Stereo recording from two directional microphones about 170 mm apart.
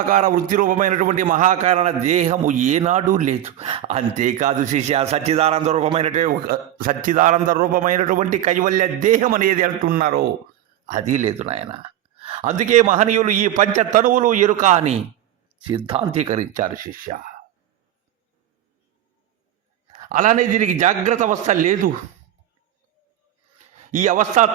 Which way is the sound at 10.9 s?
40° right (ahead or behind).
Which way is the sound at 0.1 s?
50° right (ahead or behind).